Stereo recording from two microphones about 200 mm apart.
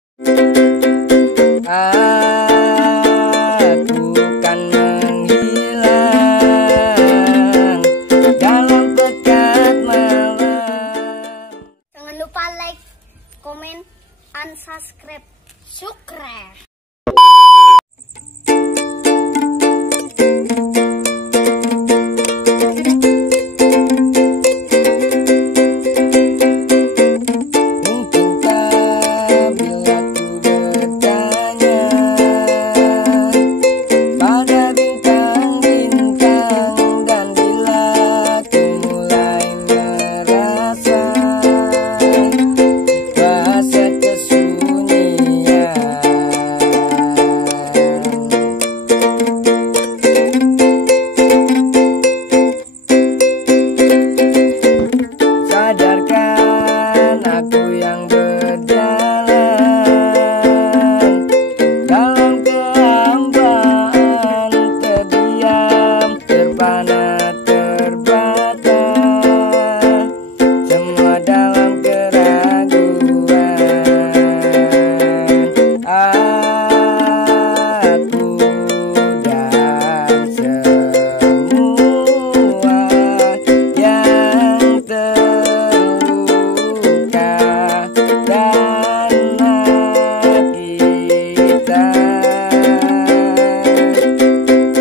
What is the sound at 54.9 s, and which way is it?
Music, 65° left (ahead or behind).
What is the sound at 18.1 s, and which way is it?
Music, 45° left (ahead or behind).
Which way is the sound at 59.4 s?
45° left (ahead or behind).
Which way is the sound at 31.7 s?
25° left (ahead or behind).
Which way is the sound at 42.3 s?
45° left (ahead or behind).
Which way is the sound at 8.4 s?
40° left (ahead or behind).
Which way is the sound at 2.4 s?
60° left (ahead or behind).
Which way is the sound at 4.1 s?
70° left (ahead or behind).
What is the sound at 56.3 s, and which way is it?
Music, 50° left (ahead or behind).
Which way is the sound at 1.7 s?
45° left (ahead or behind).